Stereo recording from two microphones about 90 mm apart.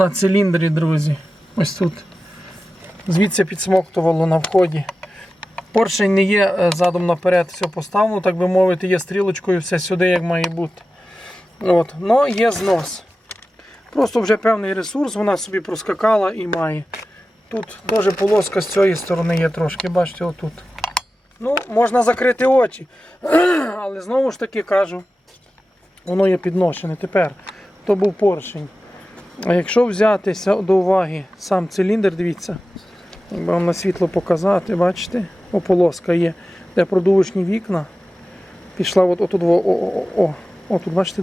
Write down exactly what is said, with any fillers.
На циліндрі, друзі, ось тут. Звідси підсмоктувало на вході. Поршень не є задом наперед, все поставлено, так би мовити, є стрілочкою, все сюди як має бути. От. Но є знос. Просто вже певний ресурс, вона собі проскакала і має. Тут теж полоска з цієї сторони є трошки, бачите, отут. Ну, можна закрити очі. Але знову ж таки кажу, воно є підношене. Тепер, то був поршень. А якщо взятися до уваги сам циліндр, дивіться, якби вам на світло показати, бачите, о, полоска є, де продувочні вікна, пішла от отут, о, о, о, о, тут, бачите,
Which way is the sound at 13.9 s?
5° left (ahead or behind).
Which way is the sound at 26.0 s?
15° left (ahead or behind).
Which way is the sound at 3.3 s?
10° left (ahead or behind).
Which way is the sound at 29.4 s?
10° left (ahead or behind).